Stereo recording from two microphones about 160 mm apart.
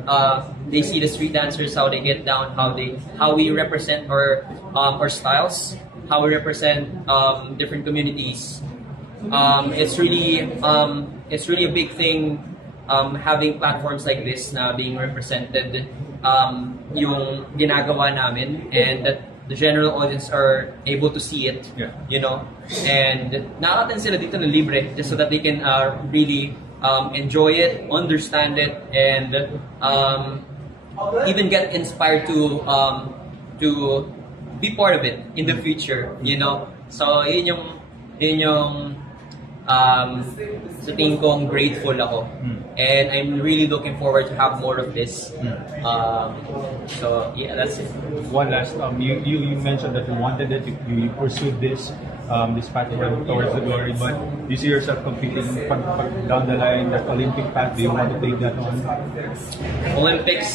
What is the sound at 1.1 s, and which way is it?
A man's voice, 25° right (ahead or behind).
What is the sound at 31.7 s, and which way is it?
A man's voice, 20° right (ahead or behind).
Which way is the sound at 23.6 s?
80° right.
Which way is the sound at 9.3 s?
20° right (ahead or behind).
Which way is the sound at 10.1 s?
70° right (ahead or behind).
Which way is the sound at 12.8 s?
20° right (ahead or behind).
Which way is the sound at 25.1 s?
20° right (ahead or behind).